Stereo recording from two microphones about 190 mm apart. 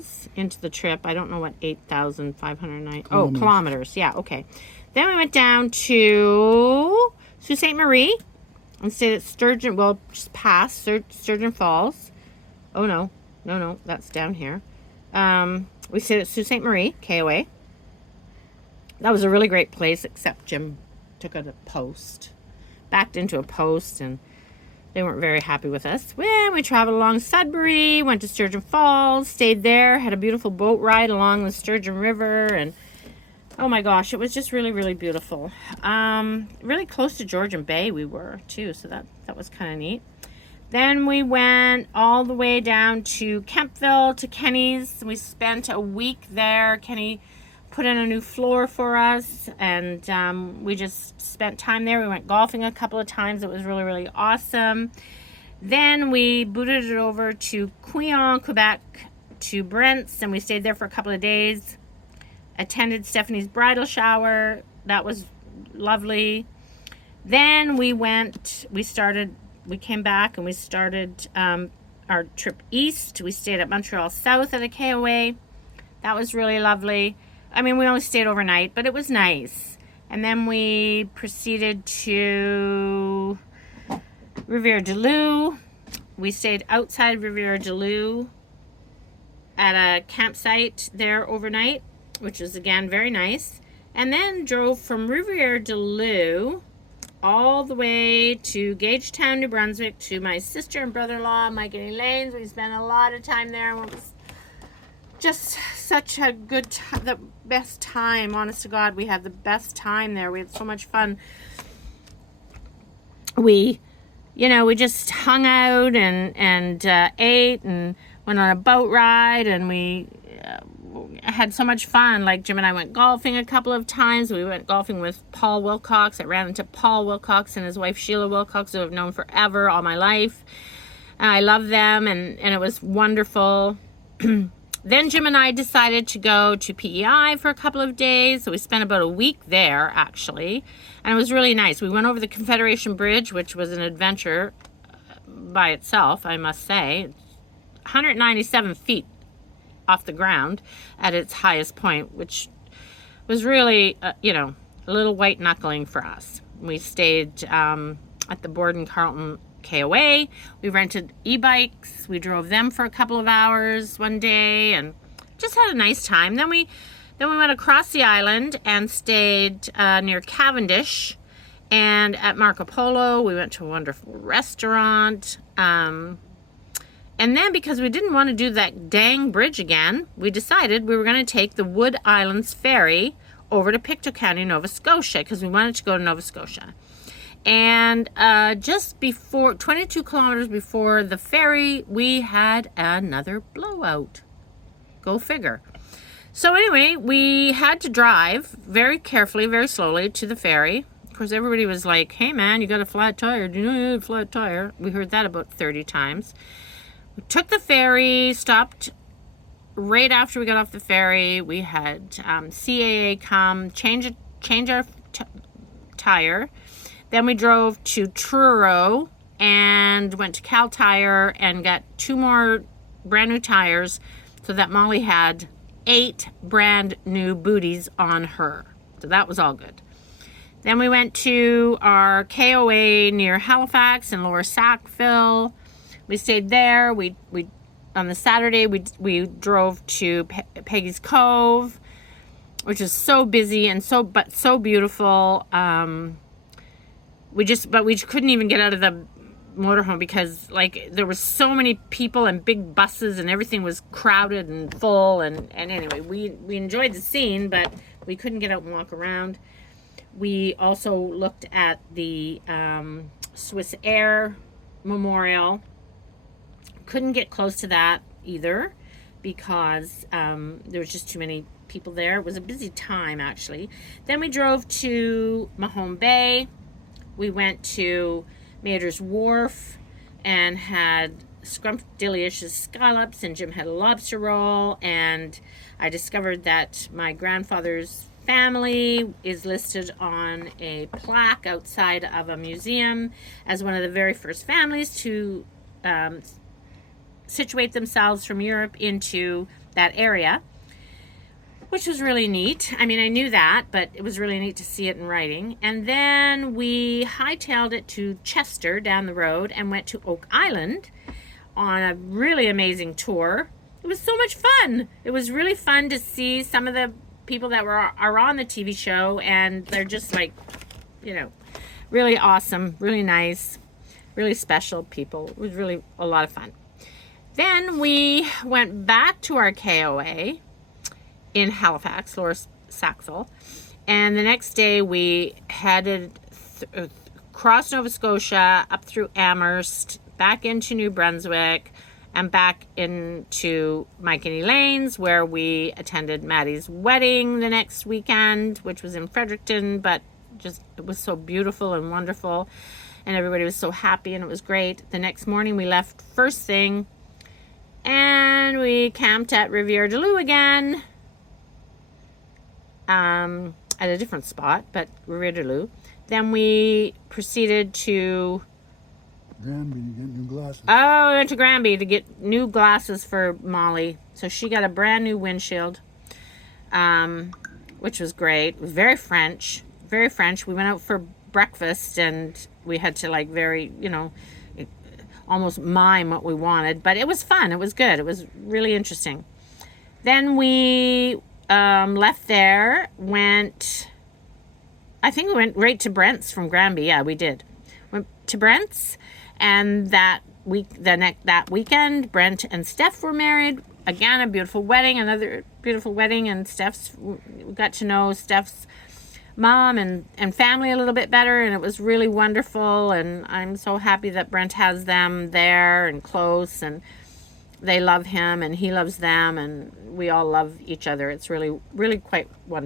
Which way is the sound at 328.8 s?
65° left (ahead or behind).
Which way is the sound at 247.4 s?
55° left (ahead or behind).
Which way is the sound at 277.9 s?
70° left (ahead or behind).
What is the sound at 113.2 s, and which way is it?
A woman's voice, 60° left (ahead or behind).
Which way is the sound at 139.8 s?
75° left (ahead or behind).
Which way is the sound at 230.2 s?
65° left (ahead or behind).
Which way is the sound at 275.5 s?
50° left (ahead or behind).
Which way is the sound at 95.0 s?
55° left (ahead or behind).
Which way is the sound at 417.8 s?
60° left (ahead or behind).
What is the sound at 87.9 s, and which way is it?
A woman's voice, 55° left (ahead or behind).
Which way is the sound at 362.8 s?
60° left (ahead or behind).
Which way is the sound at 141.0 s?
65° left (ahead or behind).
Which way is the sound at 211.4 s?
65° left (ahead or behind).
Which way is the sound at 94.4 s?
80° left.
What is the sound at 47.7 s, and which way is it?
Speech, 35° left (ahead or behind).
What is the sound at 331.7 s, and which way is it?
Speech, 60° left (ahead or behind).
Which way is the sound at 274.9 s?
75° left (ahead or behind).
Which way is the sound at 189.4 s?
75° left (ahead or behind).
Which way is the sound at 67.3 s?
40° left (ahead or behind).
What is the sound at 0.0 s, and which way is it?
A woman's voice, 40° left (ahead or behind).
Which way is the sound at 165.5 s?
60° left (ahead or behind).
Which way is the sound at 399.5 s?
65° left (ahead or behind).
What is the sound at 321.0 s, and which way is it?
Speech, 60° left (ahead or behind).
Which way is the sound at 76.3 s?
45° left (ahead or behind).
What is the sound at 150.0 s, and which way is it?
Speech, 65° left (ahead or behind).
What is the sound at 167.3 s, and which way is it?
A woman's voice, 65° left (ahead or behind).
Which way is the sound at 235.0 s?
65° left (ahead or behind).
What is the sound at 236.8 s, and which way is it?
A woman's voice, 60° left (ahead or behind).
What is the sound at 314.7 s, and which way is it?
Speech, 60° left (ahead or behind).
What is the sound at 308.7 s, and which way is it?
Speech, 60° left (ahead or behind).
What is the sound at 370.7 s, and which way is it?
Speech, 65° left (ahead or behind).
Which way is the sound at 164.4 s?
65° left (ahead or behind).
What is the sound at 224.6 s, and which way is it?
Speech, 65° left (ahead or behind).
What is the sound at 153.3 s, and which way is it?
Speech, 65° left (ahead or behind).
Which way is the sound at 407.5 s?
60° left (ahead or behind).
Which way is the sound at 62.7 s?
45° left (ahead or behind).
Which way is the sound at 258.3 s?
60° left (ahead or behind).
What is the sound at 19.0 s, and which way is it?
A woman's voice, 50° left (ahead or behind).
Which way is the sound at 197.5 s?
70° left (ahead or behind).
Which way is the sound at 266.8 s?
60° left (ahead or behind).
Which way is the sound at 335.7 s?
65° left (ahead or behind).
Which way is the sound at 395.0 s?
60° left (ahead or behind).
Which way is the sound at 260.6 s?
55° left (ahead or behind).